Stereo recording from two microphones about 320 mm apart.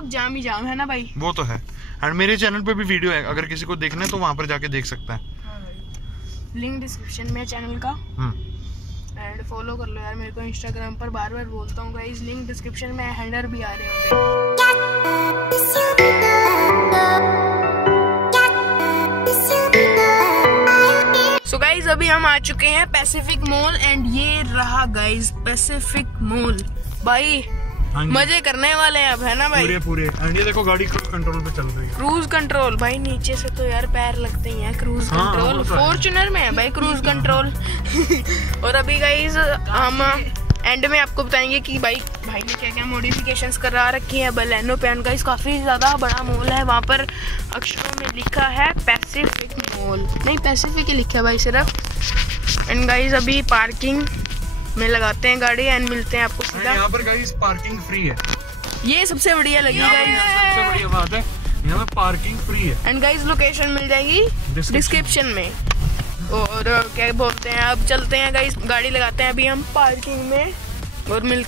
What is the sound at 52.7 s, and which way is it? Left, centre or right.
Speech, centre.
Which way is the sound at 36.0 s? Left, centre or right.
Centre.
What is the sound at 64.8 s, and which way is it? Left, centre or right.
Speech, right.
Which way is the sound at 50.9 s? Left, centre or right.
Centre.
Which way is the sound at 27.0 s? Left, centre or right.
Centre.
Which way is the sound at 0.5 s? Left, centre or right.
Centre.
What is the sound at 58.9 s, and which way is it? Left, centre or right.
Speech, centre.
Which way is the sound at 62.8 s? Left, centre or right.
Centre.